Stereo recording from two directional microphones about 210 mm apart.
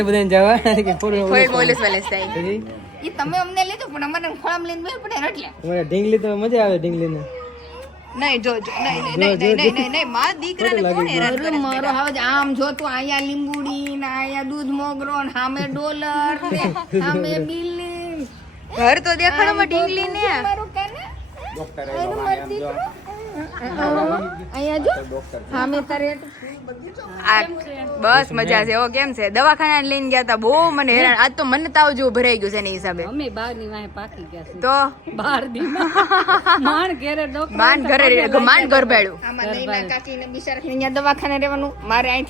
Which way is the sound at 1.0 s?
15° right (ahead or behind).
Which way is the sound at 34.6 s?
15° right (ahead or behind).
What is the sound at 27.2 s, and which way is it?
Speech, 10° right (ahead or behind).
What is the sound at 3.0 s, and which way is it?
A woman's voice, centre (ahead or behind).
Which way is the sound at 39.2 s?
35° left (ahead or behind).